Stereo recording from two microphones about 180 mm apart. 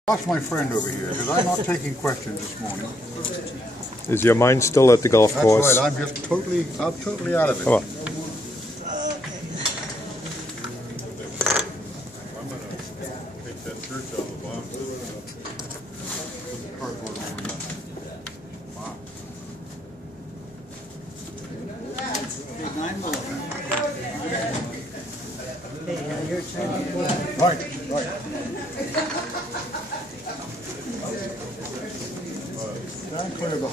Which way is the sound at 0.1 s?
5° left (ahead or behind).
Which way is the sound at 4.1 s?
15° left (ahead or behind).